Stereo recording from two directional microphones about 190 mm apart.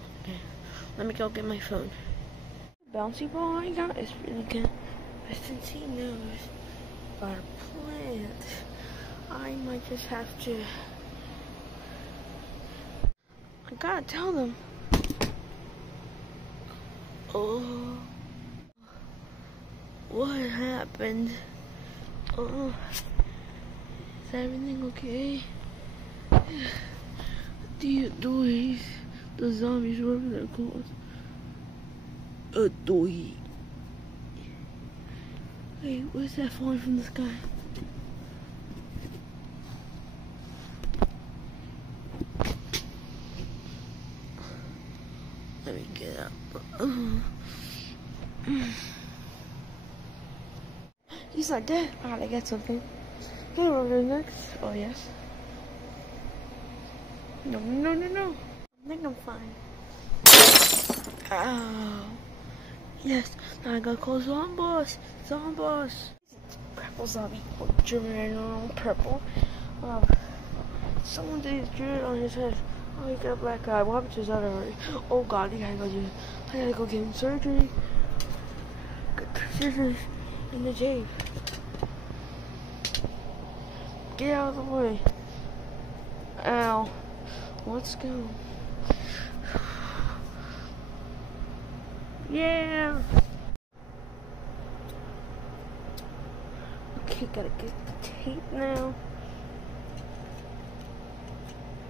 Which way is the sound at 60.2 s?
Centre (ahead or behind).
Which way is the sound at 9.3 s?
5° left (ahead or behind).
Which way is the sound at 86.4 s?
5° left (ahead or behind).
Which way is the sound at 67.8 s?
Centre (ahead or behind).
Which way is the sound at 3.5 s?
Centre (ahead or behind).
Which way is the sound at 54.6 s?
5° right (ahead or behind).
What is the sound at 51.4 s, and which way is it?
A woman's voice, centre (ahead or behind).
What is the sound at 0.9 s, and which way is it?
Speech, 10° right (ahead or behind).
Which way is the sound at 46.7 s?
5° right (ahead or behind).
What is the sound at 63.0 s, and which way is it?
Speech, 15° right (ahead or behind).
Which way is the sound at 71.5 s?
5° right (ahead or behind).